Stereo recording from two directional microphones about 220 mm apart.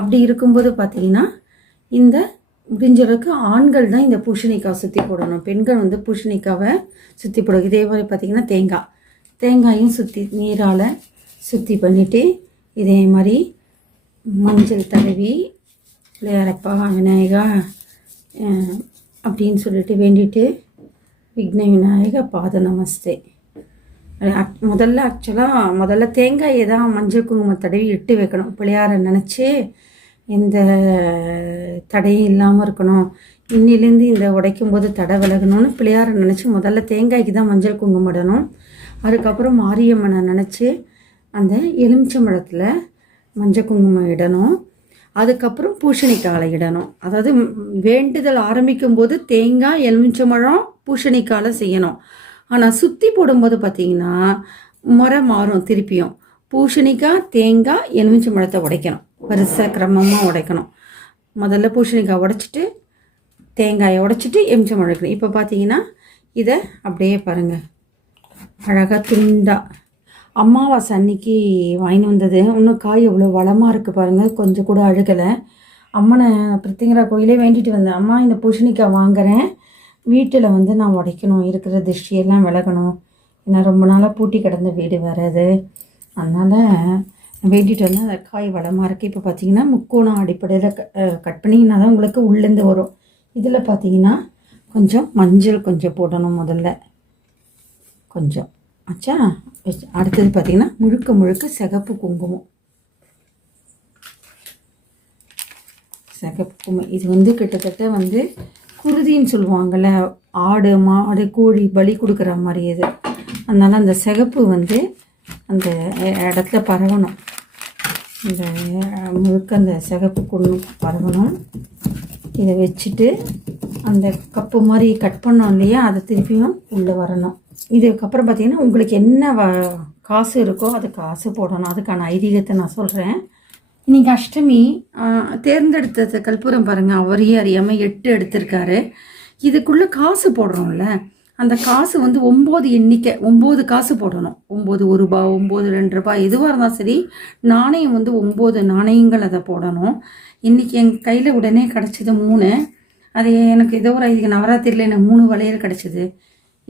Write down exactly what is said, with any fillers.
அப்படி இருக்கும்போது பார்த்தீங்கன்னா இந்த முடிஞ்ச அளவுக்கு ஆண்கள் தான் இந்த பூசணிக்காய் சுற்றி போடணும். பெண்கள் வந்து பூசணிக்காவை சுற்றி போடணும். இதே மாதிரி பார்த்திங்கன்னா தேங்காய் தேங்காயும் சுற்றி நீரால் சுற்றி பண்ணிவிட்டு இதே மாதிரி மஞ்சள் தடவி பிள்ளையாரப்பா விநாயகா அப்படின்னு சொல்லிட்டு வேண்டிட்டு விக்ன விநாயக பாத நமஸ்தே. முதல்ல ஆக்சுவலாக முதல்ல தேங்காயை தான் மஞ்சள் குங்குமம் தடவி இட்டு வைக்கணும். பிள்ளையாரை நினச்சி எந்த தடையும் இல்லாமல் இருக்கணும், இன்னிலேருந்து இந்த உடைக்கும் போது தடை விலகணும்னு பிள்ளையாரை நினச்சி முதல்ல தேங்காய்க்கு தான் மஞ்சள் குங்குமம் இடணும். அதுக்கப்புறம் மாரியம்மனை நினச்சி அந்த எலுமிச்சம்பழத்தில் மஞ்சள் குங்குமம் இடணும். அதுக்கப்புறம் பூசணிக்காலை இடணும். அதாவது வேண்டுதல் ஆரம்பிக்கும் போது தேங்காய் எலுமிச்சம்பழம் பூசணிக்காலை செய்யணும். ஆனால் சுற்றி போடும்போது பார்த்திங்கன்னா முறை மாறும். திருப்பியும் பூசணிக்காய் தேங்காய் எலுமிச்சம்பழத்தை உடைக்கணும். வரிசை கிரமமாக உடைக்கணும். முதல்ல பூசணிக்காய் உடைச்சிட்டு தேங்காயை உடைச்சிட்டு எலுமிச்சம்பழம் உடைக்கணும். இப்போ பார்த்தீங்கன்னா இதை அப்படியே பாருங்கள், அழகாக துண்டா அமாவாசை அன்னைக்கு வாங்கிட்டு வந்தது. இன்னும் காய் எவ்வளோ வளமாக இருக்குது பாருங்கள், கொஞ்சம் கூட அழுகலை. அம்மனை பிரத்திங்கரா கோயிலே வேண்டிட்டு வந்தேன், அம்மா இந்த பூசணிக்காய் வாங்குகிறேன், வீட்டில் வந்து நான் உடைக்கணும், இருக்கிற திருஷ்டியெல்லாம் விலகணும், ஏன்னா ரொம்ப நாளாக பூட்டி கிடந்த வீடு வராது, அதனால் வேண்டிட்டு வந்தேன். அந்த காய் வளமாக இருக்குது. இப்போ பார்த்தீங்கன்னா முக்கோணம் அடிப்படையில் கட் பண்ணிங்கன்னா தான் உங்களுக்கு உள்ளேருந்து வரும். இதில் பார்த்தீங்கன்னா கொஞ்சம் மஞ்சள் கொஞ்சம் போடணும். முதல்ல கொஞ்சம் ஆச்சா. அடுத்தது பார்த்திங்கன்னா முழுக்க முழுக்க சிகப்பு குங்குமம். சிகப்பு குங்குமம் இது வந்து கிட்டத்தட்ட வந்து குருதின்னு சொல்லுவாங்கள்ல, ஆடு மாடு கோழி பலி கொடுக்குற மாதிரி இது. அதனால் அந்த சிகப்பு வந்து அந்த இடத்துல பரவணும். இந்த முழுக்க அந்த சிகப்பு கொண்டு பரவணும். இதை வச்சுட்டு அந்த கப்பு மாதிரி கட் பண்ணோம் இல்லையா, அதை திருப்பியும் உள்ளே வரணும். இதுக்கப்புறம் பார்த்திங்கன்னா உங்களுக்கு என்ன வ காசு இருக்கோ அது காசு போடணும். அதுக்கான ஐதீகத்தை நான் சொல்கிறேன். இன்றைக்கி அஷ்டமி. தேர்ந்தெடுத்த கற்பூரம் பாருங்கள், அவரையே அறியாமல் எட்டு எடுத்திருக்காரு. இதுக்குள்ளே காசு போடுறோம்ல, அந்த காசு வந்து ஒம்பது எண்ணிக்கை, ஒம்பது காசு போடணும். ஒம்பது ஒரு ரூபா, ஒம்பது ரெண்டு ரூபா, எதுவாக இருந்தாலும் சரி, நாணயம் வந்து ஒம்பது நாணயங்கள் அதை போடணும். இன்றைக்கி என் கையில் உடனே கிடச்சிது மூணு. அது எனக்கு ஏதோ ஒரு ஐதீகம், நவராத்திரியில் எனக்கு மூணு வளையல் கிடச்சிது.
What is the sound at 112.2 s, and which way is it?
A woman's voice, 45° right (ahead or behind).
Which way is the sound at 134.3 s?
35° right (ahead or behind).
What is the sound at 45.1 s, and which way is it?
A woman's voice, 50° right (ahead or behind).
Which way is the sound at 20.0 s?
50° right (ahead or behind).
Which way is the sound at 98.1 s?
40° right (ahead or behind).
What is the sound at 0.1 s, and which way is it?
A woman's voice, 50° right (ahead or behind).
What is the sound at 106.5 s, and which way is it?
Speech, 50° right (ahead or behind).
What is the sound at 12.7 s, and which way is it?
A woman's voice, 50° right (ahead or behind).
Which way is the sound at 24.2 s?
45° right (ahead or behind).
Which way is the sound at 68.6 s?
45° right (ahead or behind).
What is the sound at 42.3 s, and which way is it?
A woman's voice, 55° right (ahead or behind).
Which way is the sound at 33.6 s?
50° right (ahead or behind).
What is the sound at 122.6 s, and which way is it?
A woman's voice, 45° right (ahead or behind).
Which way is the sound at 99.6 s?
45° right (ahead or behind).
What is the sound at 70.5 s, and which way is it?
A woman's voice, 35° right (ahead or behind).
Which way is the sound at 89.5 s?
50° right (ahead or behind).